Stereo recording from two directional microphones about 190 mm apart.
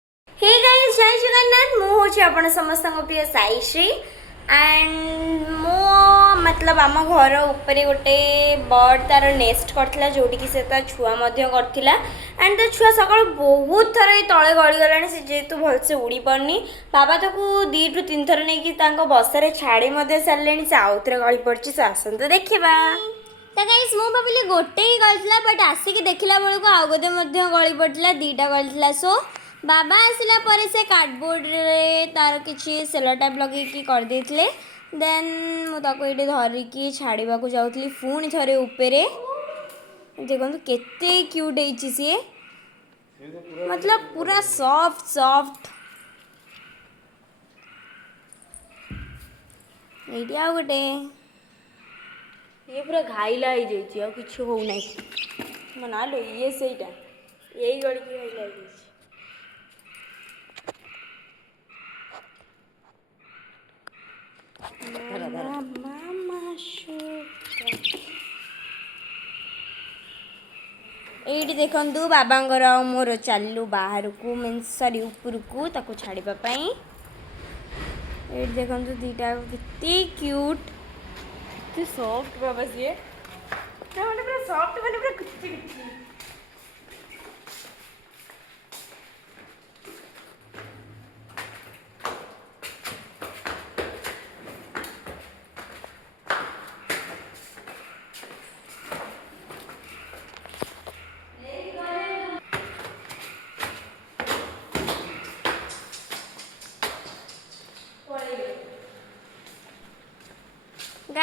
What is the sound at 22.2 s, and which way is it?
Speech, 15° right (ahead or behind).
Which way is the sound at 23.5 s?
25° left (ahead or behind).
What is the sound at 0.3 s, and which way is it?
A woman's voice, 10° right (ahead or behind).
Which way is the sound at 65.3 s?
5° right (ahead or behind).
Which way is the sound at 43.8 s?
15° left (ahead or behind).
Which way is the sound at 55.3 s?
25° right (ahead or behind).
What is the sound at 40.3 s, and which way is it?
A woman's voice, 20° left (ahead or behind).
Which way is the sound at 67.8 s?
5° right (ahead or behind).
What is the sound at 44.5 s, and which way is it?
Speech, 15° left (ahead or behind).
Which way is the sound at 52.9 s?
Centre (ahead or behind).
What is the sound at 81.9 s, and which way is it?
Speech, 25° right (ahead or behind).